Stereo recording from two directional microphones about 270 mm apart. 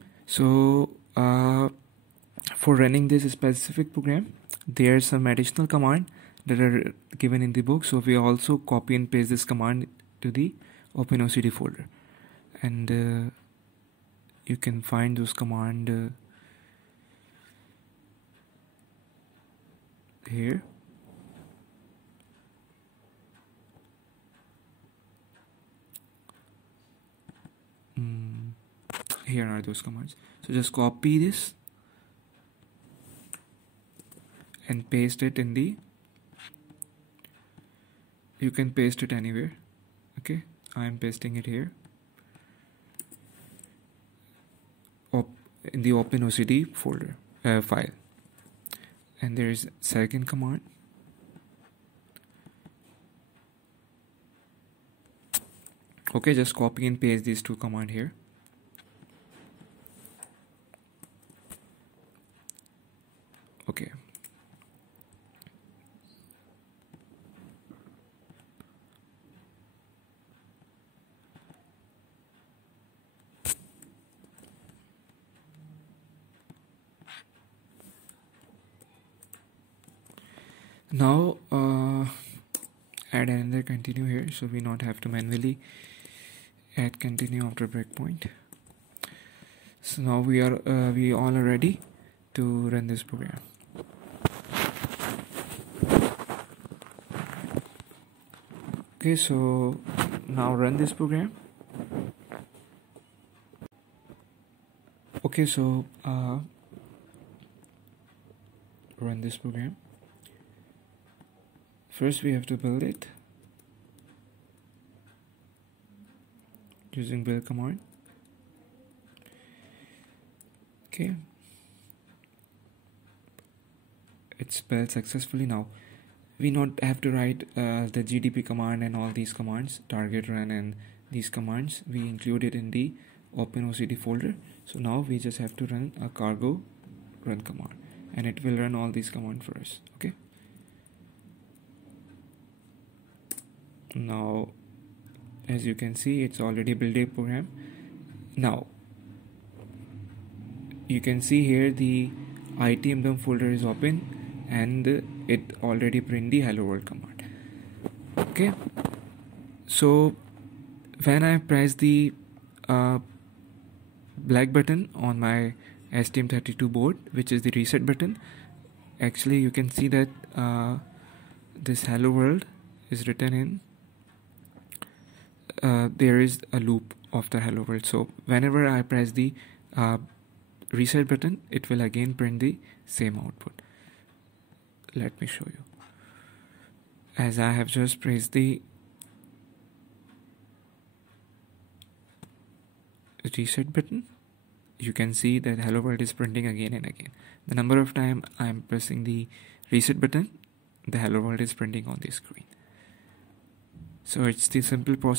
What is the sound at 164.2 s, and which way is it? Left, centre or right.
Speech, right.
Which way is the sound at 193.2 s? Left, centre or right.
Right.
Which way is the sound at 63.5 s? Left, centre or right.
Right.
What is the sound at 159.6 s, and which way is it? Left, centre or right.
Speech, right.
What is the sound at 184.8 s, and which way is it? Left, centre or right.
Speech, right.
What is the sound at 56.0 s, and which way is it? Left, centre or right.
Speech, right.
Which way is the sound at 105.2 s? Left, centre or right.
Right.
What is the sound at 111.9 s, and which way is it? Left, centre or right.
Speech, right.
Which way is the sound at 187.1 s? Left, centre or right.
Right.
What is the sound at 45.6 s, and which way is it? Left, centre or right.
Speech, right.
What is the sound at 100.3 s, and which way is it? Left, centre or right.
Speech, centre.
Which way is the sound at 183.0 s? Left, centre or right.
Right.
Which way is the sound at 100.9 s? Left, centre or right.
Centre.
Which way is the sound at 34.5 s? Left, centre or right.
Right.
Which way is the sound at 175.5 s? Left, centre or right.
Right.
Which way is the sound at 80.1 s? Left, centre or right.
Right.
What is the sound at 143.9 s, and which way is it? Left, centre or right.
Speech, right.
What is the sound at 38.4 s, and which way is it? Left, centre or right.
Speech, right.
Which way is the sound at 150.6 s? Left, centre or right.
Right.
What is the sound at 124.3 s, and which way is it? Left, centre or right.
Speech, right.